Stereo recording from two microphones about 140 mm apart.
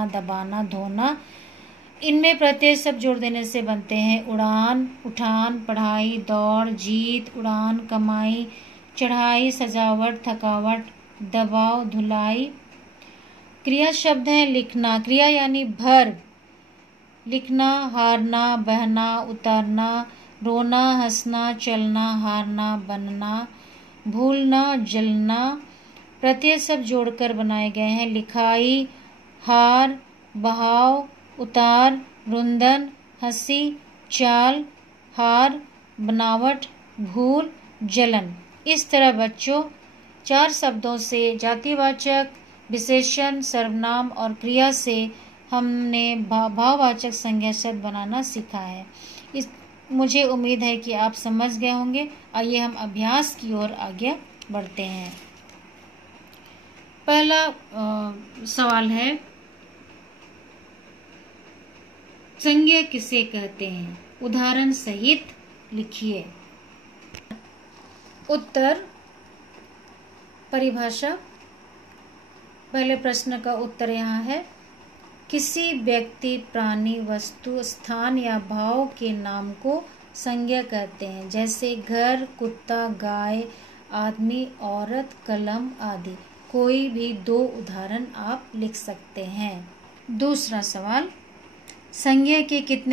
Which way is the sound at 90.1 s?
45° right (ahead or behind).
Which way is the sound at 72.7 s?
45° right (ahead or behind).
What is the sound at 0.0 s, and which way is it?
A woman's voice, 45° right (ahead or behind).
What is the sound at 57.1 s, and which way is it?
A woman's voice, 30° right (ahead or behind).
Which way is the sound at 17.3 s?
35° right (ahead or behind).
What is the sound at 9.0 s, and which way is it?
A woman's voice, 45° right (ahead or behind).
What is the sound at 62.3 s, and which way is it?
A woman's voice, 35° right (ahead or behind).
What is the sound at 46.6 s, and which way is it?
A woman's voice, 35° right (ahead or behind).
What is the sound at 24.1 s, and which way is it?
A woman's voice, 35° right (ahead or behind).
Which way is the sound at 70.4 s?
45° right (ahead or behind).